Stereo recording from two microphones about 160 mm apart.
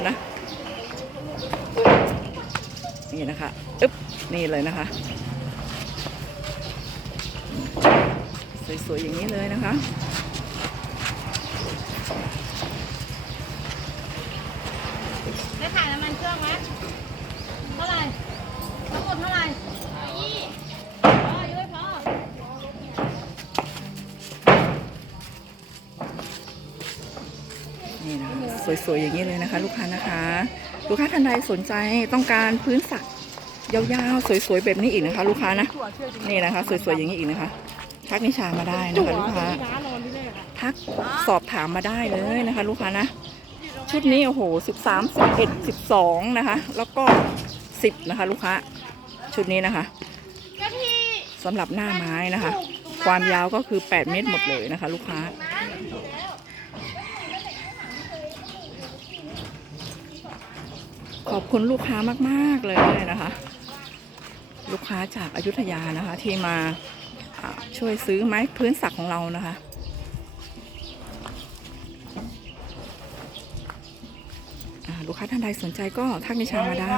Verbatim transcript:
นะนี่นะคะอึ๊บนี่เลยนะคะสวยๆอย่างนี้เลยนะคะได้ถ่ายน้ำมันเครื่องไหมเท่าไหร่ทั้งหมดเท่าไหร่ยี่พออยู่ไม่พอนี่นะสวยๆอย่างนี้เลยนะคะลูกค้านะคะลูกค้าท่านใดสนใจต้องการพื้นสักยาวๆสวยๆแบบนี้อีกนะคะลูกค้านะนี่นะคะสวยๆอย่างนี้อีกนะคะทักนิชามาได้นะคะลูกค้าทักสอบถามมาได้เลยนะคะลูกค้านะชุดนี้โอ้โหสิบสามสิบเอ็ดสิบสองนะคะแล้วก็สิบนะคะลูกค้าชุดนี้นะคะสำหรับหน้าไม้นะคะความยาวก็คือแปดเมตรหมดเลยนะคะลูกค้าขอบคุณลูกค้ามากๆเลยนะคะลูกค้าจากอยุธยานะคะที่มาช่วยซื้อไม้พื้นสักของเรานะคะลูกค้าท่านใดสนใจก็ทักนิชามาได้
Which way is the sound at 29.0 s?
Centre (ahead or behind).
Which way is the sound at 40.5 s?
Centre (ahead or behind).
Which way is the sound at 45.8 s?
5° right (ahead or behind).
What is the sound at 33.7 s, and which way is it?
Speech, 20° left (ahead or behind).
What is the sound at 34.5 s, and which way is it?
A woman's voice, centre (ahead or behind).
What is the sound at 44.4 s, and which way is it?
Speech, 25° right (ahead or behind).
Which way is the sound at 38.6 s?
5° right (ahead or behind).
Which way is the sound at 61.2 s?
5° right (ahead or behind).